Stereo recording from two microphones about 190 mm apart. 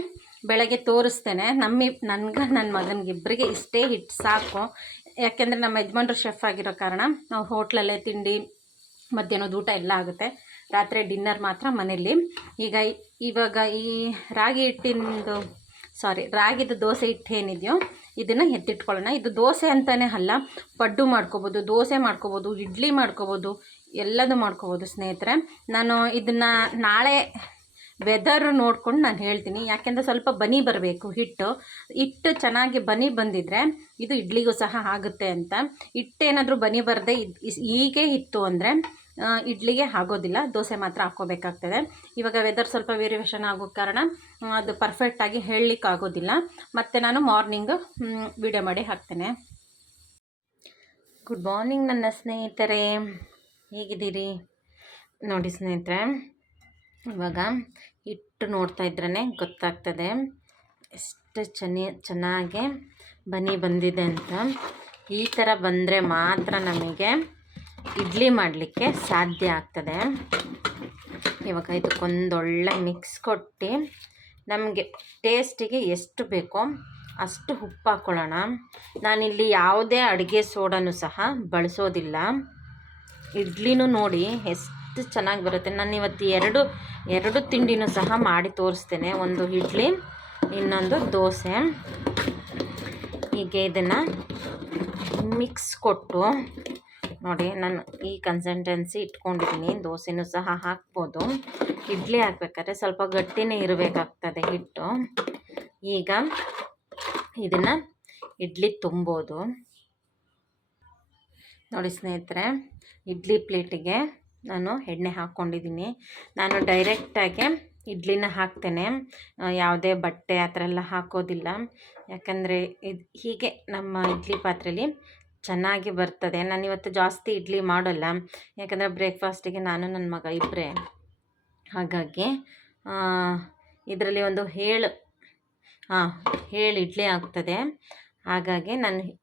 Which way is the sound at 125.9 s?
10° right (ahead or behind).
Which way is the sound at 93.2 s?
10° right (ahead or behind).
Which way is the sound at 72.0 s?
Centre (ahead or behind).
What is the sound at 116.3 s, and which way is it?
A woman's voice, centre (ahead or behind).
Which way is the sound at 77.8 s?
10° right (ahead or behind).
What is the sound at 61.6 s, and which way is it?
Speech, 15° right (ahead or behind).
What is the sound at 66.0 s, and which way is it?
Speech, 15° right (ahead or behind).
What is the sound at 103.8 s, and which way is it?
A woman's voice, 15° left (ahead or behind).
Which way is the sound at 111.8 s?
20° right (ahead or behind).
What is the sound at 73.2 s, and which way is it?
A woman's voice, 15° right (ahead or behind).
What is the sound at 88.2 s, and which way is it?
Speech, 15° left (ahead or behind).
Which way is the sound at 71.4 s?
15° right (ahead or behind).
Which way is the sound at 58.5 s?
20° right (ahead or behind).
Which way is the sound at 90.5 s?
10° right (ahead or behind).